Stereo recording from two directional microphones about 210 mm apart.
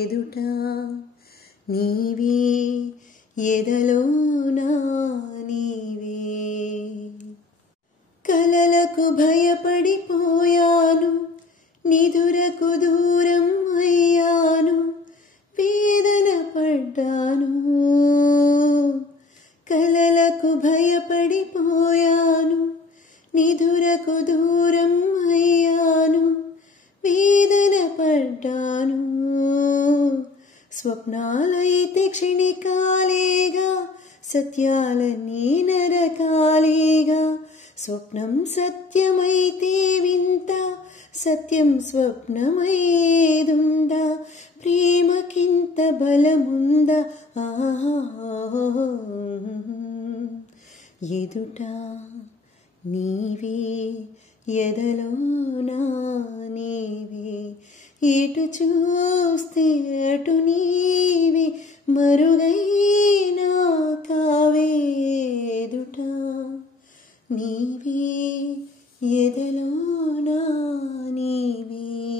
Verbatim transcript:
ఎదుట నీవే ఎదలోనా నీవే కలలకు భయపడిపోయాను నిదురకు దూరం అయ్యాను వేదన పడ్డాను కలలకు భయపడిపోయాను నిదురకు దూరం అయ్యాను వేదన పడ్డాను స్వప్నాలైతే క్షణికాలేగా సత్యాలన్నీ నరకాలేగా స్వప్నం సత్యమైతే వింత సత్యం స్వప్నమయ్యేదుందా ప్రేమకింత బలముందా ఎదుట నీవే ఎదలోనా నీవే ఎటు చూస్తే అటు నీవే మరుగైనా కావే ఎదుట నీవే ఎదలోనా నీవే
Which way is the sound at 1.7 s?
45° left (ahead or behind).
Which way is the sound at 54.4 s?
35° left (ahead or behind).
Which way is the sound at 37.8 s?
35° left (ahead or behind).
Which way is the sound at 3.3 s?
35° left (ahead or behind).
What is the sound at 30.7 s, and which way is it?
Music, 35° left (ahead or behind).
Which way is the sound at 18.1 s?
35° left (ahead or behind).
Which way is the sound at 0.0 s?
45° left (ahead or behind).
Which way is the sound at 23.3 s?
35° left (ahead or behind).